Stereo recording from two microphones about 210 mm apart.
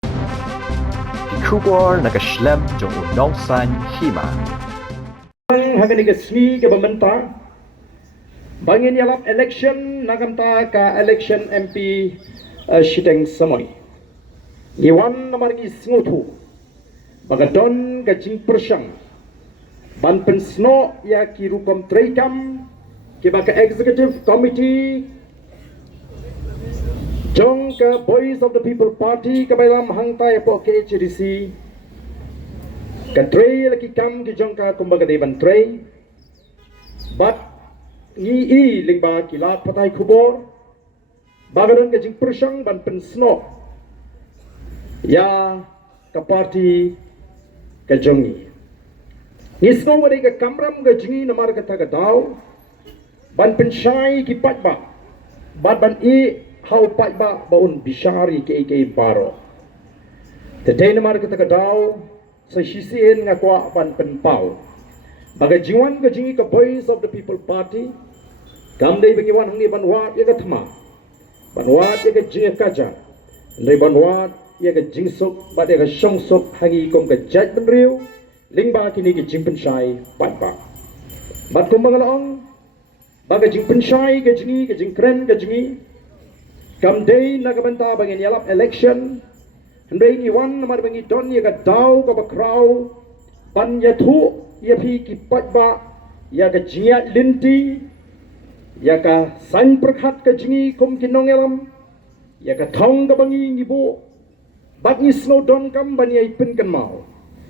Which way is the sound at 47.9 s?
50° left (ahead or behind).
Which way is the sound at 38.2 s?
50° left (ahead or behind).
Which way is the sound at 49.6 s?
50° left (ahead or behind).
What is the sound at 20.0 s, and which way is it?
Speech, 50° left (ahead or behind).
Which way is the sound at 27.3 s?
55° left (ahead or behind).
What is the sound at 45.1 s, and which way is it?
A man's voice, 50° left (ahead or behind).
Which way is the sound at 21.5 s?
50° left (ahead or behind).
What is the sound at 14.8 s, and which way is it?
Speech, 55° left (ahead or behind).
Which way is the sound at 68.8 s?
50° left (ahead or behind).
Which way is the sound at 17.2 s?
50° left (ahead or behind).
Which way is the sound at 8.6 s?
55° left (ahead or behind).